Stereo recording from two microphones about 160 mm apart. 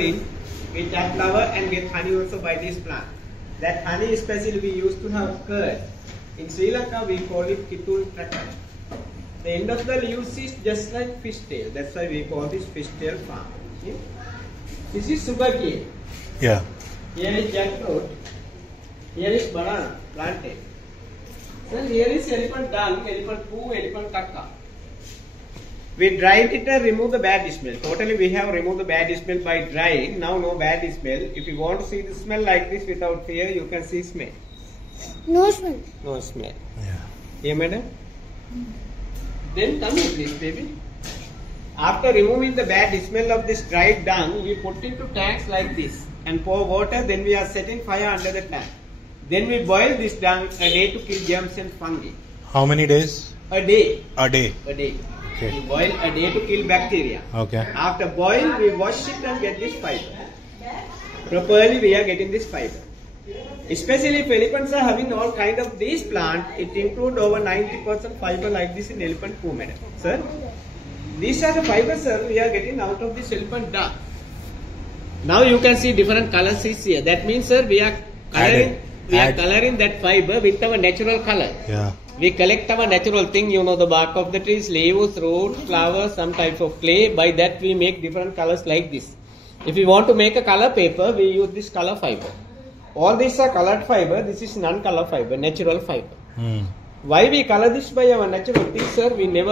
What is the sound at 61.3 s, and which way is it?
A woman's voice, 5° right (ahead or behind).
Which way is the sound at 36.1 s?
30° right (ahead or behind).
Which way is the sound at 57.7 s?
15° right (ahead or behind).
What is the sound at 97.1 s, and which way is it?
Speech, 30° right (ahead or behind).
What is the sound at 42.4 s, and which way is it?
A man's voice, 15° right (ahead or behind).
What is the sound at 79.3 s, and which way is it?
Speech, 45° right (ahead or behind).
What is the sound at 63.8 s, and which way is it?
A woman's voice, 5° left (ahead or behind).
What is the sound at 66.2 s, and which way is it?
A woman's voice, 10° right (ahead or behind).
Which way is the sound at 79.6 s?
45° right (ahead or behind).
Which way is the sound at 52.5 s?
25° right (ahead or behind).